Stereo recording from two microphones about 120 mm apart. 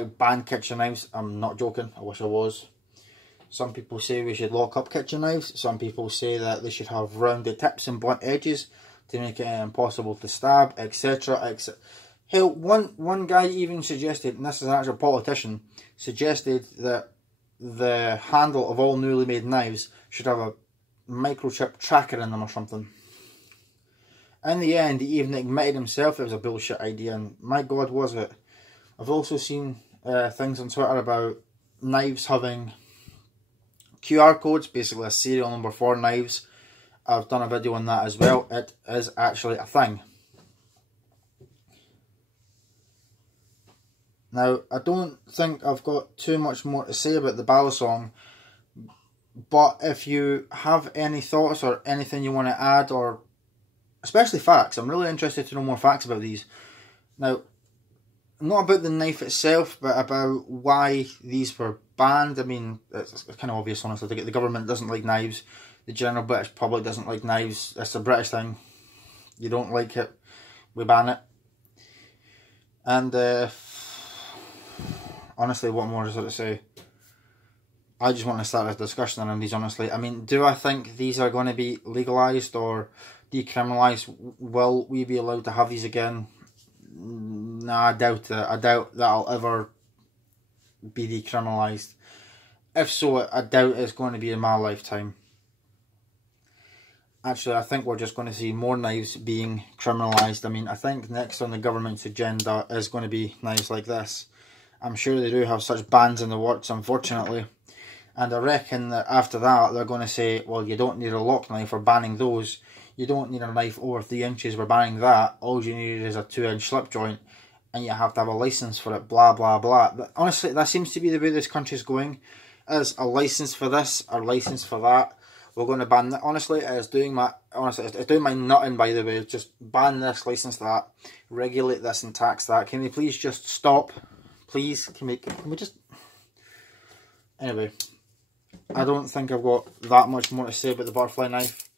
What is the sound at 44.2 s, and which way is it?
Speech, 35° left (ahead or behind).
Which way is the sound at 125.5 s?
20° left (ahead or behind).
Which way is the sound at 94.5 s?
10° left (ahead or behind).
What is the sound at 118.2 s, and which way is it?
Speech, 15° left (ahead or behind).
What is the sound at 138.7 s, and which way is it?
Speech, 20° left (ahead or behind).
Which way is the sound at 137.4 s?
30° left (ahead or behind).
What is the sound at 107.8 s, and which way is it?
Speech, 25° left (ahead or behind).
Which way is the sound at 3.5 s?
15° left (ahead or behind).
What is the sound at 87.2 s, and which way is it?
Speech, 15° left (ahead or behind).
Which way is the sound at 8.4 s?
35° left (ahead or behind).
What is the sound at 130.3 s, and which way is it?
Speech, 15° left (ahead or behind).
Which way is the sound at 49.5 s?
30° left (ahead or behind).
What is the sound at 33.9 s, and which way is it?
Speech, 10° left (ahead or behind).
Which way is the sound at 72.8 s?
10° left (ahead or behind).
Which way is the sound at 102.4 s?
5° left (ahead or behind).